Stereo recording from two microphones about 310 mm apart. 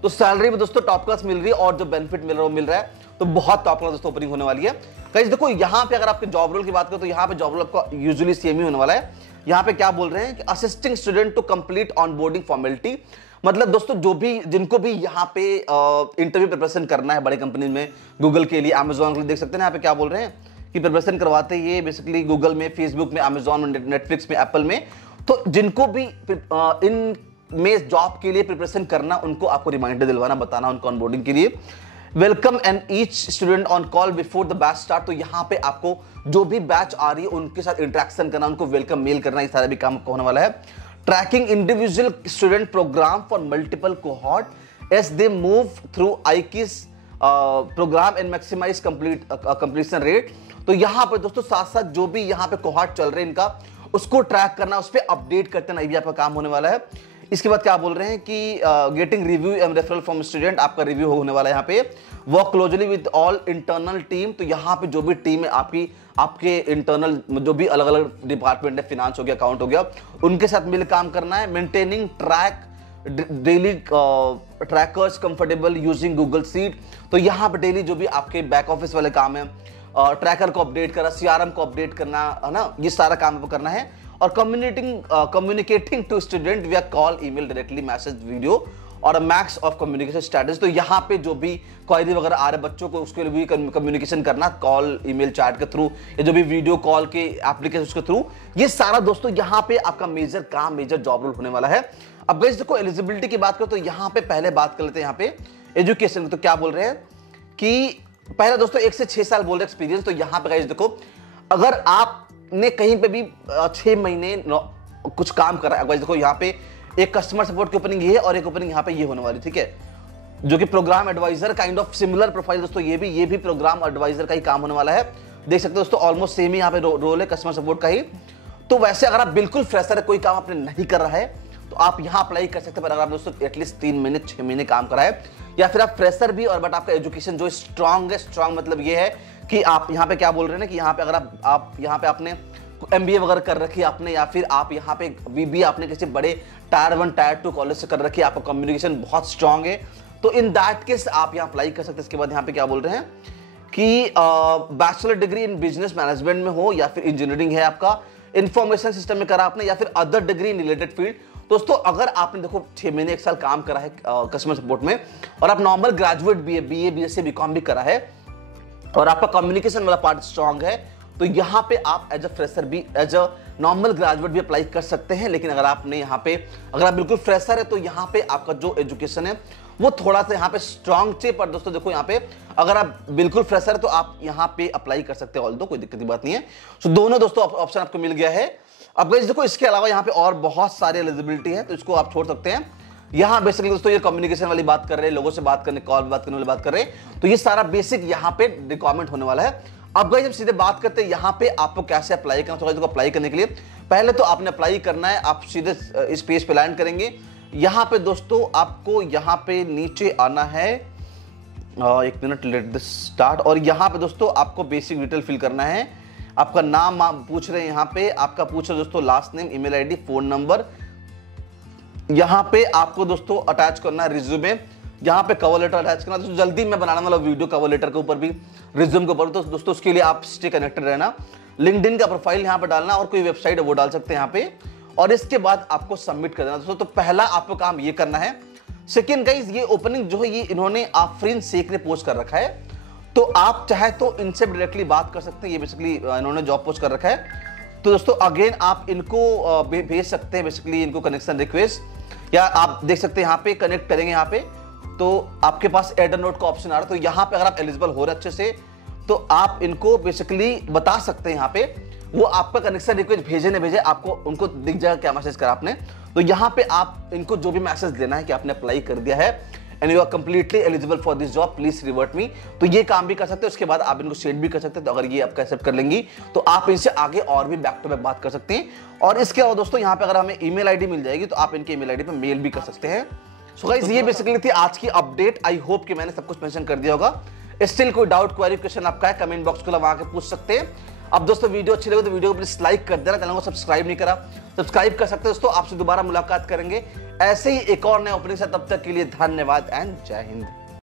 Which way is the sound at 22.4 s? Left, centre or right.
Centre.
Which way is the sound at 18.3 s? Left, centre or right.
Centre.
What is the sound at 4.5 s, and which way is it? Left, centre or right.
Speech, centre.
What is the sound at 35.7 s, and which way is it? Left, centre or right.
Speech, right.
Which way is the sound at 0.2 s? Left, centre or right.
Centre.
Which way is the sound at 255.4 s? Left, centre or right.
Centre.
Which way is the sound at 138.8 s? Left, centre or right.
Centre.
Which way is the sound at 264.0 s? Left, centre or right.
Right.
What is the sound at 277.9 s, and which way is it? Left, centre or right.
Speech, centre.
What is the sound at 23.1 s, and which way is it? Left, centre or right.
A man's voice, centre.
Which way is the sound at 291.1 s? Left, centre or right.
Centre.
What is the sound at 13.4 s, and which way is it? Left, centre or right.
Speech, centre.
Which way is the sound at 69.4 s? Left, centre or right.
Centre.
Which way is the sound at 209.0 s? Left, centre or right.
Centre.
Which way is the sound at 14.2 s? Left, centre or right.
Centre.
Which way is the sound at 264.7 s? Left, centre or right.
Centre.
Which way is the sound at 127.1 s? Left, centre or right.
Centre.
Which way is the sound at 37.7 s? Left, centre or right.
Centre.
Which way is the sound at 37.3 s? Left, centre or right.
Right.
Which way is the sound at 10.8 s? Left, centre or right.
Centre.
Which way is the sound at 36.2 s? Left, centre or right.
Centre.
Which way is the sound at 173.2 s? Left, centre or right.
Centre.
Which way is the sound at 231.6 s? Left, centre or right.
Centre.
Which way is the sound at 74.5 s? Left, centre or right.
Centre.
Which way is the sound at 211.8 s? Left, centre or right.
Centre.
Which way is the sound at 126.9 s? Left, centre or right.
Right.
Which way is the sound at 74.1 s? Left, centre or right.
Right.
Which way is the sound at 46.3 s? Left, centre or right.
Centre.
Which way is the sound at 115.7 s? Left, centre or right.
Centre.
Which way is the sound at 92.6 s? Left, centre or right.
Centre.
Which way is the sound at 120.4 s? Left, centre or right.
Centre.